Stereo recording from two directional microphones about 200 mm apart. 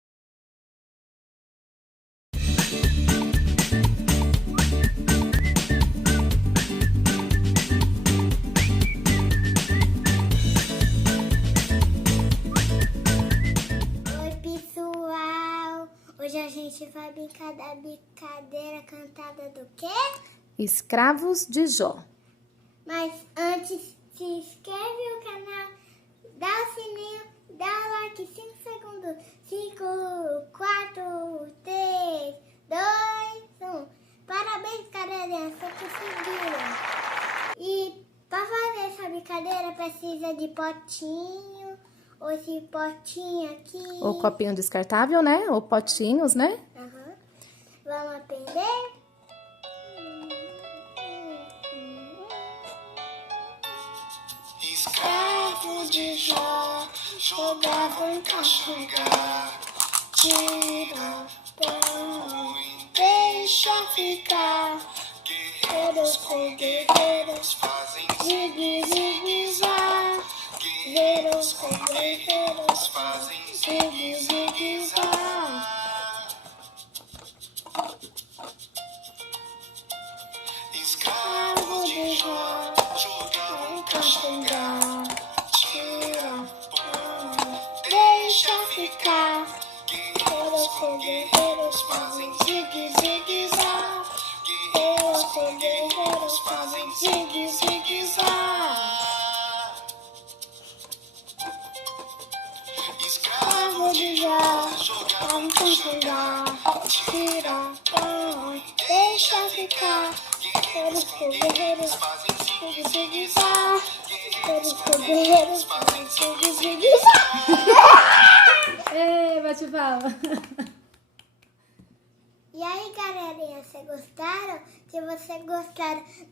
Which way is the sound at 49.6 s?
35° right (ahead or behind).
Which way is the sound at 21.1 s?
15° left (ahead or behind).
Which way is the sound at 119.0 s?
35° right (ahead or behind).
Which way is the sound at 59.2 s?
35° right (ahead or behind).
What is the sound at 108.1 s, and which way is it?
Child singing, 35° right (ahead or behind).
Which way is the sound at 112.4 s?
35° right (ahead or behind).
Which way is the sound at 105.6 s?
35° right (ahead or behind).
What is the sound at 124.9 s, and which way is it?
Child singing, 5° right (ahead or behind).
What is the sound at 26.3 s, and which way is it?
A child's voice, 5° right (ahead or behind).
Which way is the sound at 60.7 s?
35° right (ahead or behind).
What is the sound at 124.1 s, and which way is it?
A child's voice, 5° right (ahead or behind).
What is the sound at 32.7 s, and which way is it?
Child singing, centre (ahead or behind).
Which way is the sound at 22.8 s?
Centre (ahead or behind).